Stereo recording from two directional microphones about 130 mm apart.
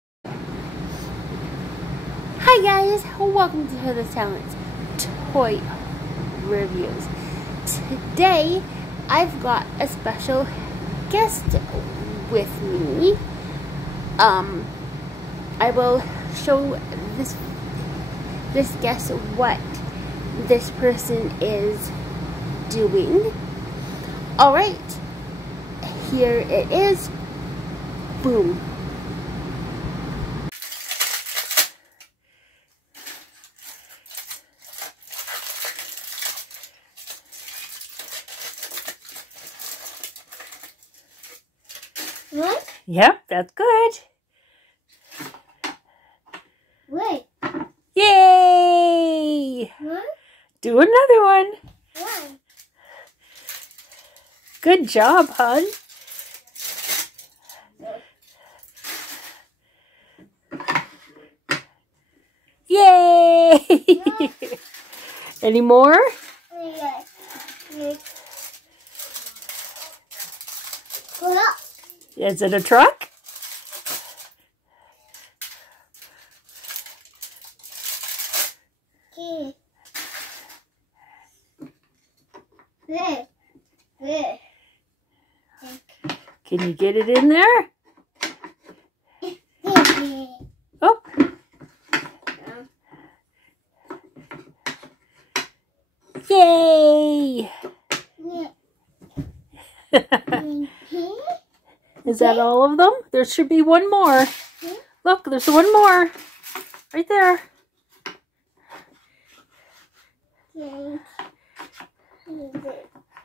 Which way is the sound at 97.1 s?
5° right (ahead or behind).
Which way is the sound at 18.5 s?
25° right (ahead or behind).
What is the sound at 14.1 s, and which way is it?
Speech, 20° right (ahead or behind).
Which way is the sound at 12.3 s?
20° right (ahead or behind).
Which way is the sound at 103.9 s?
Centre (ahead or behind).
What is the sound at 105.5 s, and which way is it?
Speech, 5° left (ahead or behind).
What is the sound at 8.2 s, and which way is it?
A woman's voice, 15° right (ahead or behind).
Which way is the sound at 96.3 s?
Centre (ahead or behind).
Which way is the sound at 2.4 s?
15° right (ahead or behind).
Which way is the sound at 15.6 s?
20° right (ahead or behind).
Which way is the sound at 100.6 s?
15° right (ahead or behind).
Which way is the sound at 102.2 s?
15° right (ahead or behind).